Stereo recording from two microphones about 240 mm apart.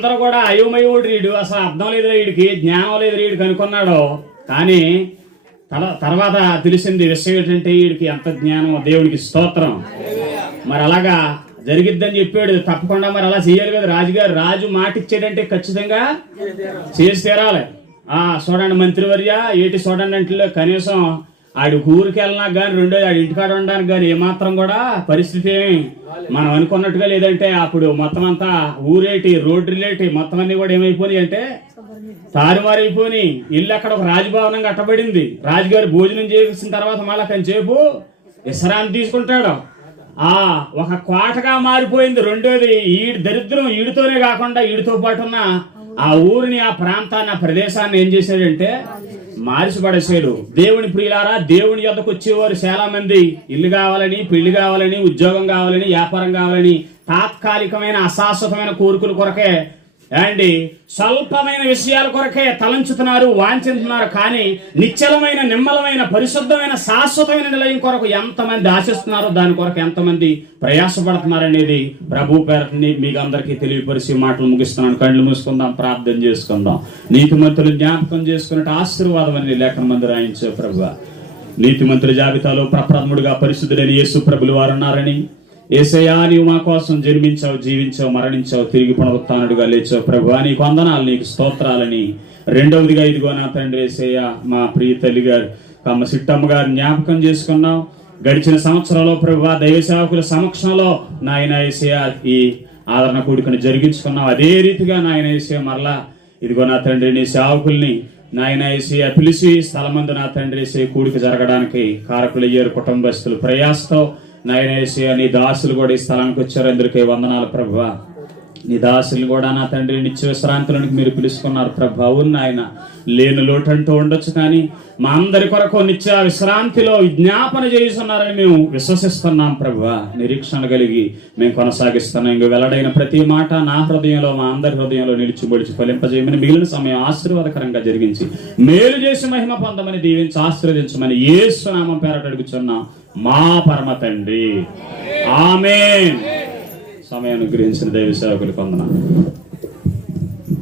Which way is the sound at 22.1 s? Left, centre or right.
Right.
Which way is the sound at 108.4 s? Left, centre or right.
Right.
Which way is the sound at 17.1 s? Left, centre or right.
Right.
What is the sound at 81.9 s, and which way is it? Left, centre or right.
Speech, right.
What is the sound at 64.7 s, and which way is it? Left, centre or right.
Speech, right.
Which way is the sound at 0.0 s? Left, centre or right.
Right.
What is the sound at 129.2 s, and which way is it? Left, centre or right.
Speech, right.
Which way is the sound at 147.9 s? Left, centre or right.
Right.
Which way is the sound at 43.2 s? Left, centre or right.
Right.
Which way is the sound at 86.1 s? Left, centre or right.
Right.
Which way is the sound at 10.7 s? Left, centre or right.
Right.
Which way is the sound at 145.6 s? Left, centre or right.
Right.